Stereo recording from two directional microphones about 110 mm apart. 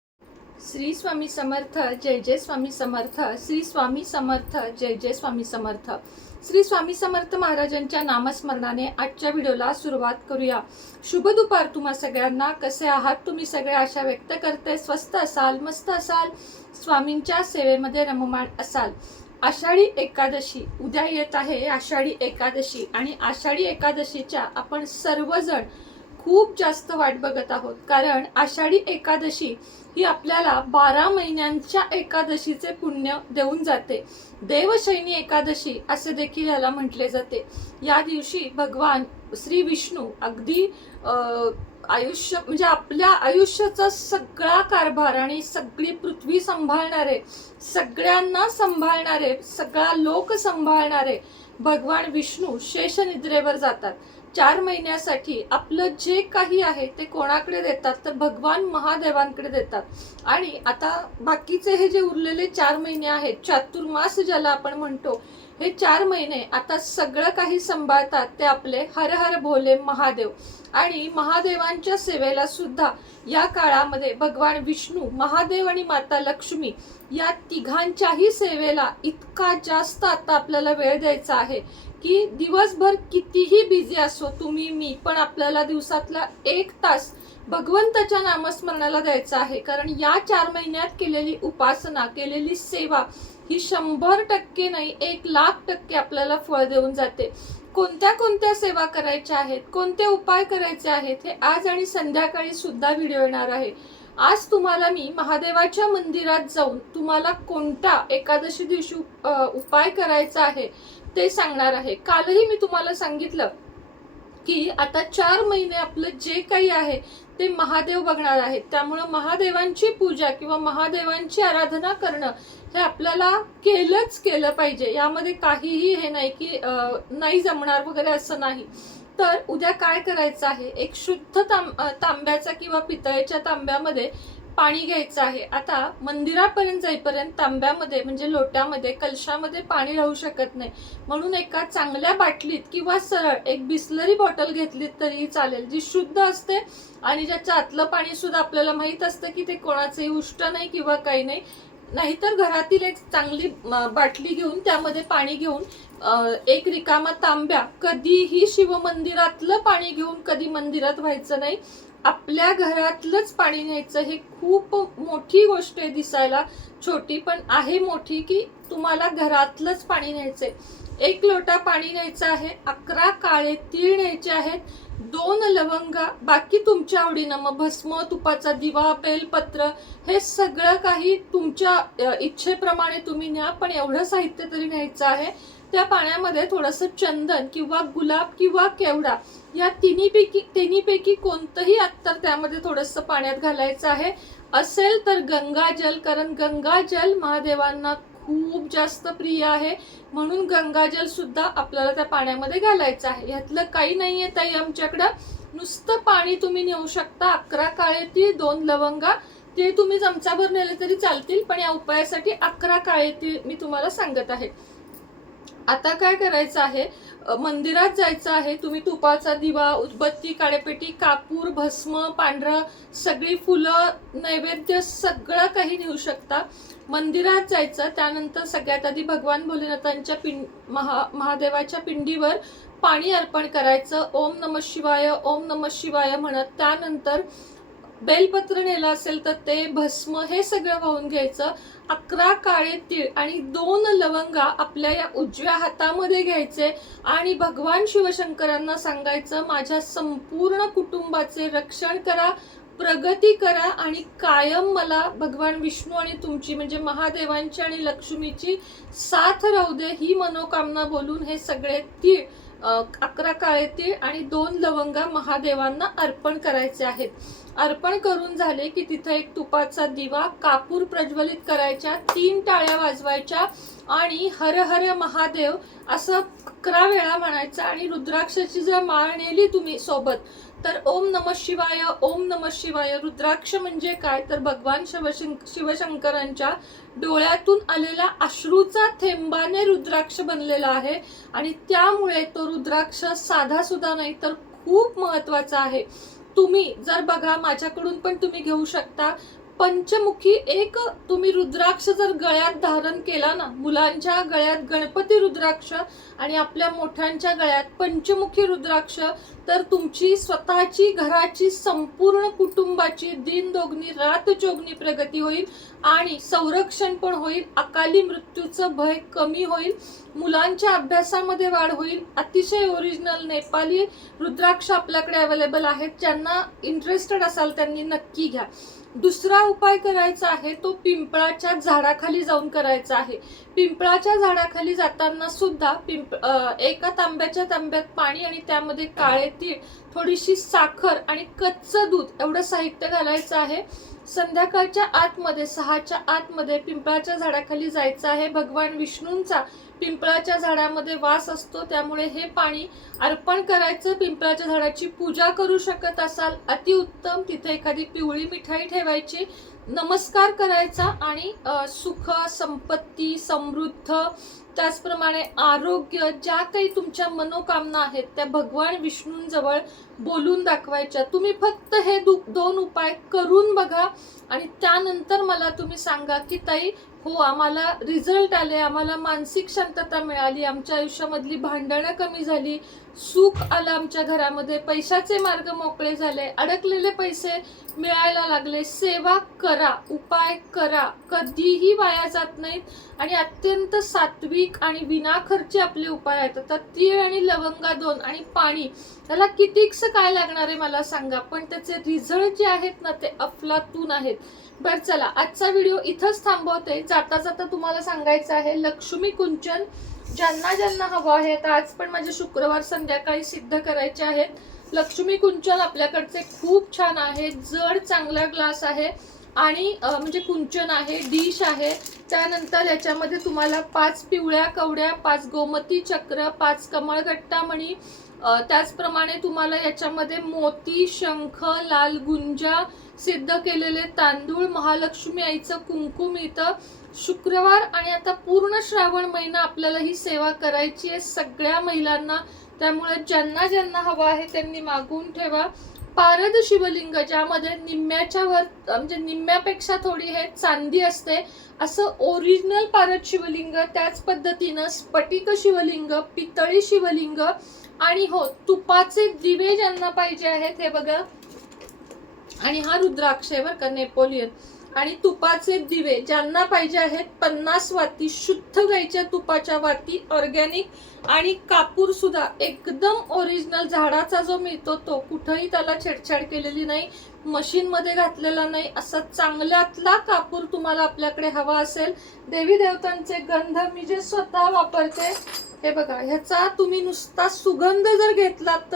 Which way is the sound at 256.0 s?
45° left (ahead or behind).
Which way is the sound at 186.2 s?
40° left (ahead or behind).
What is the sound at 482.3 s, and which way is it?
A woman's voice, 30° left (ahead or behind).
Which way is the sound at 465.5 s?
40° left (ahead or behind).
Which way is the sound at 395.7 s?
45° left (ahead or behind).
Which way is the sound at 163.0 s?
40° left (ahead or behind).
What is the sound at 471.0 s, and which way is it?
A woman's voice, 85° left.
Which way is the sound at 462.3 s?
50° left (ahead or behind).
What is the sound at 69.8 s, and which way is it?
A woman's voice, 45° left (ahead or behind).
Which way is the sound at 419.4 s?
35° left (ahead or behind).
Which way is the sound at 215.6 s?
40° left (ahead or behind).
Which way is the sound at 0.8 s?
45° left (ahead or behind).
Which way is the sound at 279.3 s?
40° left (ahead or behind).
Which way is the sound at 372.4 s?
40° left (ahead or behind).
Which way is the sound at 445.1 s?
50° left (ahead or behind).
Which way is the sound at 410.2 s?
10° left (ahead or behind).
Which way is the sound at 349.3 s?
40° left (ahead or behind).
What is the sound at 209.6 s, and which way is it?
A woman's voice, 40° left (ahead or behind).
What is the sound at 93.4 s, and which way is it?
A woman's voice, 45° left (ahead or behind).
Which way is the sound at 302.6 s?
45° left (ahead or behind).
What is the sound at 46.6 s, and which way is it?
A woman's voice, 40° left (ahead or behind).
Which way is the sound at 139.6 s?
40° left (ahead or behind).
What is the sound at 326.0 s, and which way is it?
A woman's voice, 40° left (ahead or behind).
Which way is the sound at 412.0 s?
30° left (ahead or behind).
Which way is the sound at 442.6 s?
40° left (ahead or behind).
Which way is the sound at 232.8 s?
40° left (ahead or behind).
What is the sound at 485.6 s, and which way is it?
A woman's voice, 35° left (ahead or behind).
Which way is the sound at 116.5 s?
45° left (ahead or behind).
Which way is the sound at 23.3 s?
45° left (ahead or behind).